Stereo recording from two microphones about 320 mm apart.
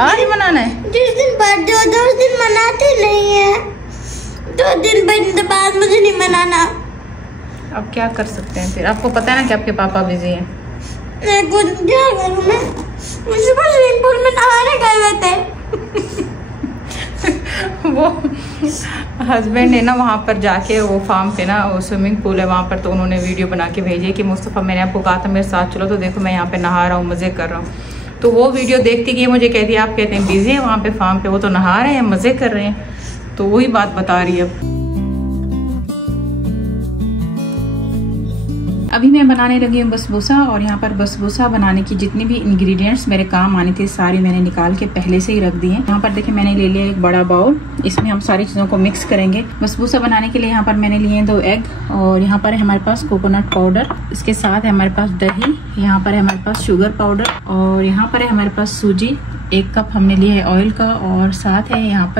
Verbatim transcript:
आज ही मनाना है? जिस दिन बर्थडे होता है उस दिन मनाते नहीं है, दो दिन बाद मुझे नहीं मनाना। अब क्या कर सकते हैं फिर? आपको पता है ना कि आपके पापा बिजी हैं। मैं कुछ क्या करूँ? मैं मुझे बस स्विमिंग पूल में नहाने गए हुए थे। वो हस्बैंड ने ना वहाँ पर जाके वो फार्म पे ना वो स्विमिंग पूल है वहाँ पर, तो उन्होंने वीडियो बना के भेजी कि मुस्तफ़ा मैंने आपको कहा था मेरे साथ चलो, तो देखो मैं यहाँ पे नहा रहा हूँ, मज़े कर रहा हूँ। तो वो वीडियो देखती कि मुझे कहती है आप कहते हैं बिजी है वहाँ पे फार्म पे, वो तो नहा रहे हैं, मज़े कर रहे हैं। तो वही बात बता रही है। अभी मैं बनाने लगी हूँ बसबूसा, और यहाँ पर बसबूसा बनाने की जितनी भी इंग्रेडिएंट्स मेरे काम आने थे सारे मैंने निकाल के पहले से ही रख दिए हैं। यहाँ पर देखिए मैंने ले लिया एक बड़ा बाउल, इसमें हम सारी चीज़ों को मिक्स करेंगे। बसबूसा बनाने के लिए यहाँ पर मैंने लिए दो एग, और यहाँ पर है हमारे पास कोकोनट पाउडर, इसके साथ है हमारे पास दही, यहाँ पर है हमारे पास शुगर पाउडर, और यहाँ पर है हमारे पास सूजी, एक कप हमने लिया है ऑयल का, और साथ है यहाँ पर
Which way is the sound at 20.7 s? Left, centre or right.
Centre.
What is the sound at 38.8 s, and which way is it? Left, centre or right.
A woman's voice, left.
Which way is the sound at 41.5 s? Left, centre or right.
Left.